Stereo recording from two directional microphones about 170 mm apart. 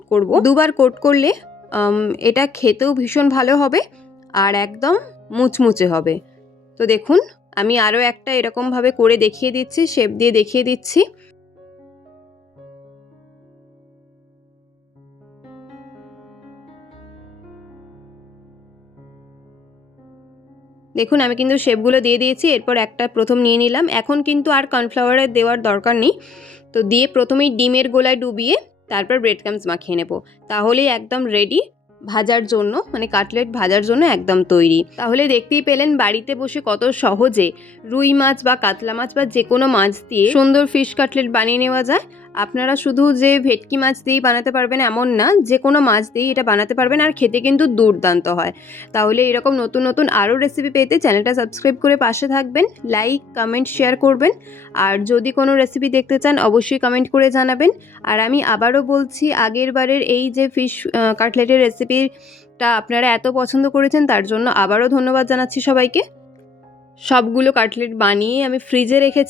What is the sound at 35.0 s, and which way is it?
Speech, 15° left (ahead or behind).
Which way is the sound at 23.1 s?
15° left (ahead or behind).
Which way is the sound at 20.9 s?
15° left (ahead or behind).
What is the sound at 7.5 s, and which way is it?
Speech, 15° left (ahead or behind).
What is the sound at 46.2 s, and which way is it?
Speech, 15° left (ahead or behind).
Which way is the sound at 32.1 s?
25° left (ahead or behind).